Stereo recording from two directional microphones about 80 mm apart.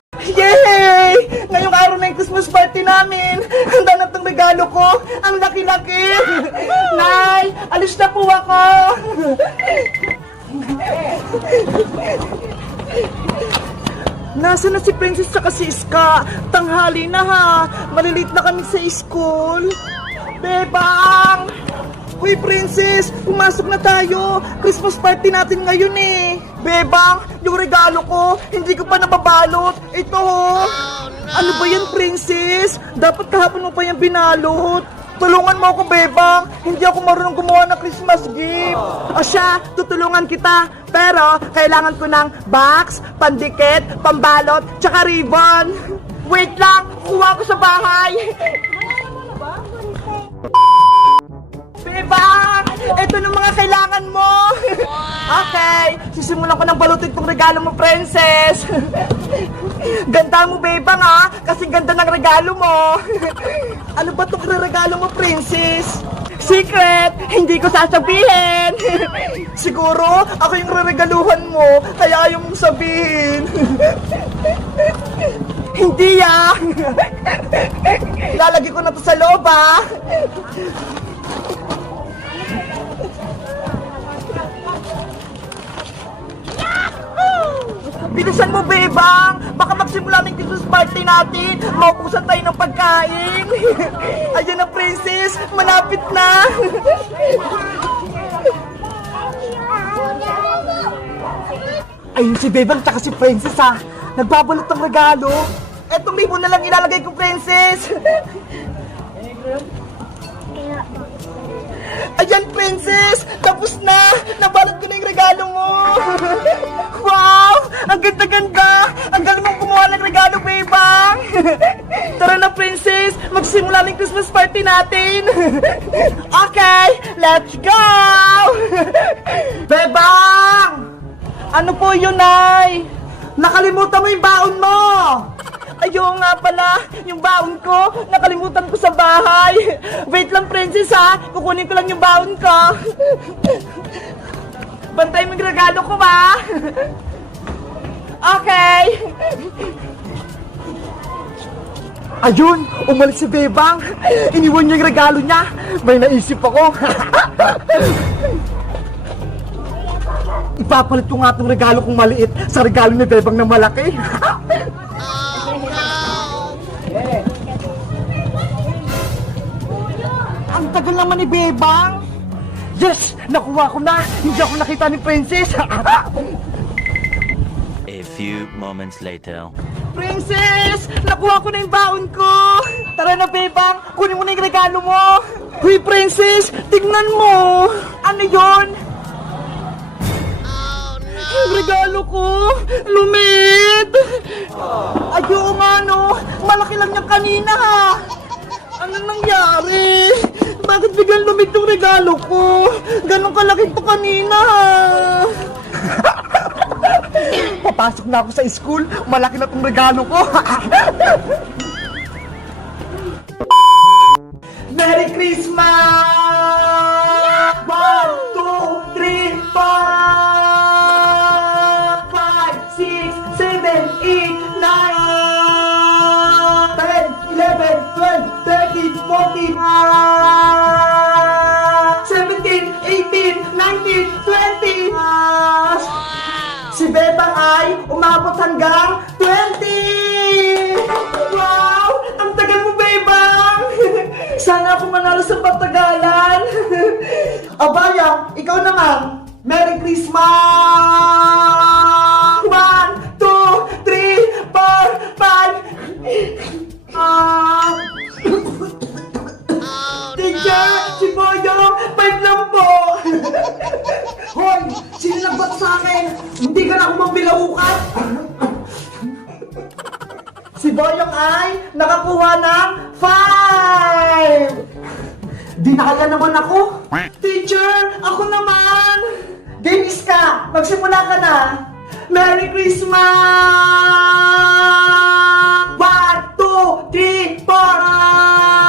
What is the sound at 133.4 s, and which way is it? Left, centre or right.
Speech, left.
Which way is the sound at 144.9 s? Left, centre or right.
Centre.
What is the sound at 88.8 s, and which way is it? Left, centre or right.
Vehicle, left.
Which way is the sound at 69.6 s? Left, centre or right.
Left.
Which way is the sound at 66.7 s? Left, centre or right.
Left.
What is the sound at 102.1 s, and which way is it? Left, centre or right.
Speech, left.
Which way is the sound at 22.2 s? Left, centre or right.
Left.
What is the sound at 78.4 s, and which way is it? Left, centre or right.
A woman's voice, left.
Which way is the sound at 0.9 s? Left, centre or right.
Left.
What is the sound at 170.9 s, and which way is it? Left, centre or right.
Speech, left.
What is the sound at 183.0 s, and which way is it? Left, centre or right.
Ding, left.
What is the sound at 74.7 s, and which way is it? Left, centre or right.
Clip-clop, left.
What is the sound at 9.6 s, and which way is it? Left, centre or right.
Alarm clock, centre.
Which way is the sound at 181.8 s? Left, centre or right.
Left.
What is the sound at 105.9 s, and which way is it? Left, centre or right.
Speech, left.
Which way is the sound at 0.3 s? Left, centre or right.
Left.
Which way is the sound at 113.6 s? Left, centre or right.
Left.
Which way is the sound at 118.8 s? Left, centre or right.
Left.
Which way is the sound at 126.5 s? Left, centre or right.
Centre.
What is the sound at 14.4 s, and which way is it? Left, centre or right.
Speech, left.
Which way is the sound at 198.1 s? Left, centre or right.
Centre.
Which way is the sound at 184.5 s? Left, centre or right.
Left.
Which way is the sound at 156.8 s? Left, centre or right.
Left.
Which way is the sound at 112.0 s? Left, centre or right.
Left.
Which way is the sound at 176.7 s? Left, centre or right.
Centre.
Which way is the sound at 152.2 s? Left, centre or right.
Left.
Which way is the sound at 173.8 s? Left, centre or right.
Centre.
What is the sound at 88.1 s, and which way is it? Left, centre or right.
Speech, left.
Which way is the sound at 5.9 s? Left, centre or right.
Left.